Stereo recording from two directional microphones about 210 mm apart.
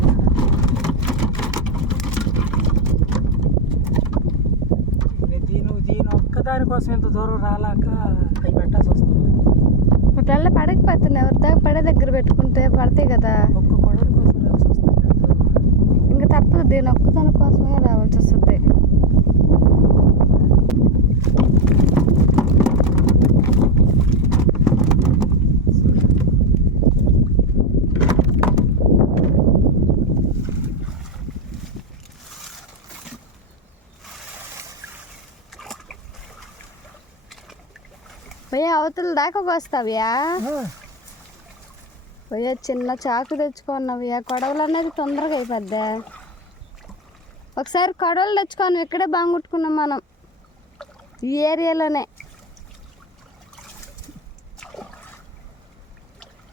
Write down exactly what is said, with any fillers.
దీని దీని ఒక్కదానికోసం ఎంత దూరం రాలాక అవి పెట్టాల్సి వస్తుంది. ఒకవేళ పడకపోతుంది ఎవరి దాకా పడే దగ్గర పెట్టుకుంటే పడతాయి కదా. ఒక్క కొడని కోసం రావాల్సి వస్తుంది. ఇంకా తప్పదు, దీని ఒక్కదాని కోసమే రావాల్సి వస్తుంది. భయ్యా అవతల దాకా వస్తావ్యా? భయ్యా చిన్న చాకు తెచ్చుకున్నావ్యా, కొడవలు అనేది తొందరగా అయిపోద్దా. ఒకసారి కొడవలు తెచ్చుకోను, ఇక్కడే బాగుంటుకున్నాం మనం ఈ ఏరియాలోనే.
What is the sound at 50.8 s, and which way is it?
Rowboat, 5° left (ahead or behind).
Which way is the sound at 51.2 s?
15° left (ahead or behind).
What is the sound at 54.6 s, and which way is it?
Boat, centre (ahead or behind).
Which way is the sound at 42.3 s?
20° left (ahead or behind).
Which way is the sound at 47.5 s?
20° left (ahead or behind).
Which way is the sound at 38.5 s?
15° left (ahead or behind).